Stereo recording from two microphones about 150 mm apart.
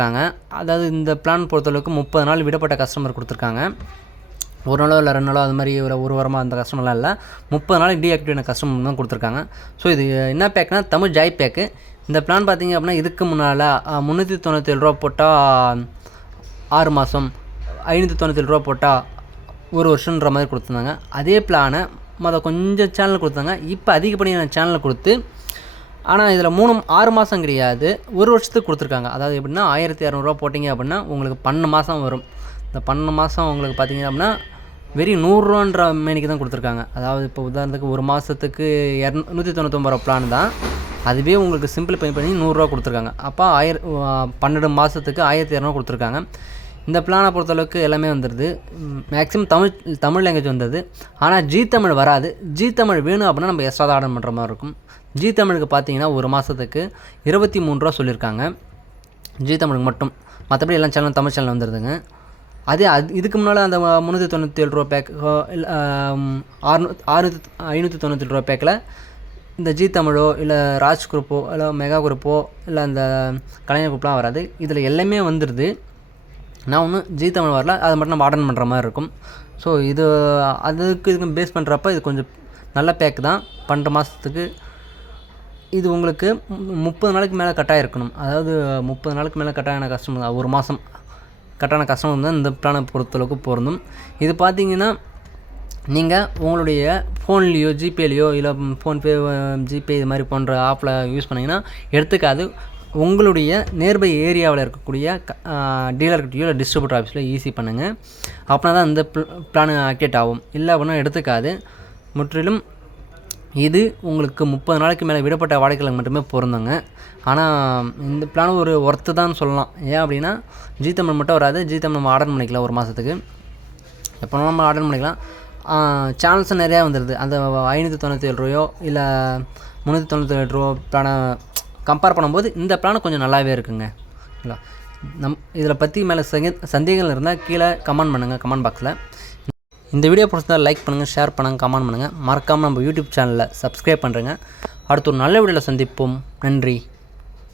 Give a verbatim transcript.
அதாவது இந்த பிளான் பொறுத்தளவுக்கு முப்பது நாள் விடப்பட்ட கஸ்டமர் கொடுத்துருக்காங்க. ஒரு நாளோ இல்லை ரெண்டு நாளோ அது மாதிரி ஒரு ஒரு வாரமாக அந்த கஸ்டமர்லாம் இல்லை, முப்பது நாள் டீஆக்டிவேட் கஸ்டமர் தான் கொடுத்துருக்காங்க. ஸோ இது என்ன பேக்னா தமிழ் ஜாய் பேக்கு. இந்த பிளான் பார்த்திங்க அப்படின்னா இதுக்கு முன்னால் முந்நூற்றி தொண்ணூற்றி ஏழு ரூபா போட்டால் ஆறு மாதம், ஐநூற்றி தொண்ணூற்றி ஏழு ரூபா போட்டால் ஒரு வருஷன்ற மாதிரி கொடுத்துருந்தாங்க. அதே பிளானை மொதல் கொஞ்சம் சேனல் கொடுத்தாங்க, இப்போ அதிகப்படியான சேனலில் கொடுத்து, ஆனால் இதில் மூணு ஆறு மாதம் கிடையாது, ஒரு வருஷத்துக்கு கொடுத்துருக்காங்க. அதாவது எப்படின்னா ஆயிரத்தி இரநூறுவா போட்டிங்க அப்படின்னா உங்களுக்கு பன்னெண்டு மாதம் வரும். இந்த பன்னெண்டு மாதம் உங்களுக்கு பார்த்திங்க அப்படின்னா வெறும் நூறுரூவான்ற மேனிக்கு தான் கொடுத்துருக்காங்க. அதாவது இப்போ உதாரணத்துக்கு ஒரு மாதத்துக்கு இரநூ நூற்றி தொண்ணூற்றொம்பது ரூபா பிளான் தான், அதுவே உங்களுக்கு சிம்பிள் பே பண்ணி நூறுரூவா கொடுத்துருக்காங்க. அப்போ ஆயிர பன்னெண்டு மாதத்துக்கு ஆயிரத்தி இரநூறு கொடுத்துருக்காங்க. இந்த பிளானை பொறுத்தளவுக்கு எல்லாமே வந்துடுது, மேக்ஸிமம் தமிழ் தமிழ் லாங்குவேஜ் வந்தது. ஆனால் ஜி தமிழ் வராது. ஜி தமிழ் வேணும் அப்படின்னா நம்ம எக்ஸ்ட்ரா தான் ஆர்டர் பண்ணுற மாதிரி இருக்கும். ஜி தமிழுக்கு பார்த்தீங்கன்னா ஒரு மாதத்துக்கு இருபத்தி மூணு ரூபா சொல்லியிருக்காங்க ஜி தமிழுக்கு மட்டும். மற்றபடி எல்லாம் சேனல் தமிழ் சேனல் வந்துடுதுங்க. அதே அது இதுக்கு முன்னால் அந்த முந்நூற்றி தொண்ணூற்றி ஏழு ரூபா பேக் ஆறுநூ ஆறுநூற்றி ஐநூற்றி தொண்ணூற்றி ஏழு ரூபா பேக்கில் இந்த ஜி தமிழோ இல்லை ராஜ் குரூப்போ இல்லை மெகா குரூப்போ இல்லை அந்த கலைஞர் குரூப்லாம் வராது. இதில் எல்லாமே வந்துடுது. நான் ஒன்றும் ஜி தமிழ் வரல, அதை மட்டும் நம்ம ஆர்டர் பண்ணுற மாதிரி இருக்கும். ஸோ இது அதுக்கு இதுக்கு பேஸ் பண்ணுறப்ப இது கொஞ்சம் நல்ல பேக் தான். பன்னெண்டு மாதத்துக்கு இது உங்களுக்கு முப்பது நாளைக்கு மேலே கட்டாயம் இருக்கணும். அதாவது முப்பது நாளைக்கு மேலே கட்டாயான கஸ்டமர் தான், ஒரு மாதம் கட்டான கஸ்டமர் தான் இந்த பிளானை பொறுத்தளவுக்கு பொருந்தும். இது பார்த்தீங்கன்னா நீங்கள் உங்களுடைய ஃபோன்லேயோ ஜிபேலேயோ இல்லை ஃபோன்பே ஜிபே இது மாதிரி போன்ற ஆப்பில் யூஸ் பண்ணிங்கன்னா எடுத்துக்காது. உங்களுடைய நியர்பை ஏரியாவில் இருக்கக்கூடிய டீலர்கிட்டையோ இல்லை டிஸ்ட்ரிபியூட்டர் ஆஃபீஸில் ஈஸி பண்ணுங்கள். அப்படின்னா தான் இந்த பிளான் ஆக்டிவேட் ஆகும். இல்லை அப்படின்னா எடுத்துக்காது. முற்றிலும் இது உங்களுக்கு முப்பது நாளைக்கு மேலே விடப்பட்ட வாடிக்கைகளுக்கு மட்டுமே பொருந்துங்க. ஆனால் இந்த பிளான் ஒரு ஒர்த்து தான் சொல்லலாம். ஏன் அப்படின்னா ஜி தமிழ் மட்டும் வராது. ஜி தமிழ் நம்ம ஆர்டர் பண்ணிக்கலாம் ஒரு மாதத்துக்கு, எப்போ நம்ம ஆர்டர் பண்ணிக்கலாம். சேனல்ஸும் நிறையா வந்துடுது. அந்த ஐநூற்றி தொண்ணூற்றி ஏழு ரூபாயோ இல்லை முந்நூற்றி தொண்ணூற்றி ஏழு ரூபா பிளானை கம்பேர் பண்ணும்போது இந்த பிளான் கொஞ்சம் நல்லாவே இருக்குங்க. இல்லை நம் இதில் பற்றி மேலே சந்தேகங்கள் இருந்தால் கீழே கமெண்ட் பண்ணுங்கள் கமெண்ட் பாக்ஸில். இந்த வீடியோ பிடிச்சதா லைக் பண்ணுங்கள், ஷேர் பண்ணுங்கள், கமெண்ட் பண்ணுங்கள். மறக்காமல் நம்ம யூடியூப் சேனலில் சப்ஸ்கிரைப் பண்ணுறேங்க. அடுத்த ஒரு நல்ல வீடியோவில் சந்திப்போம். நன்றி.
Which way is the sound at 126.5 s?
25° right (ahead or behind).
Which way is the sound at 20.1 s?
20° right (ahead or behind).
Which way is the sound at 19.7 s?
30° right (ahead or behind).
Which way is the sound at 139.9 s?
35° right (ahead or behind).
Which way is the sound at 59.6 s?
15° right (ahead or behind).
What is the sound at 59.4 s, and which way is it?
Speech, 25° right (ahead or behind).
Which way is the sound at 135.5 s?
20° right (ahead or behind).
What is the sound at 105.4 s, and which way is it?
Speech, 15° right (ahead or behind).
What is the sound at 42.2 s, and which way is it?
Speech, 15° right (ahead or behind).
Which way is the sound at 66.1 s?
Centre (ahead or behind).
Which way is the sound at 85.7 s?
25° right (ahead or behind).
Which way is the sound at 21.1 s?
15° right (ahead or behind).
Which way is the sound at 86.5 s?
10° right (ahead or behind).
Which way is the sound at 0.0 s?
20° right (ahead or behind).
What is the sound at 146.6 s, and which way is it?
Speech, 30° right (ahead or behind).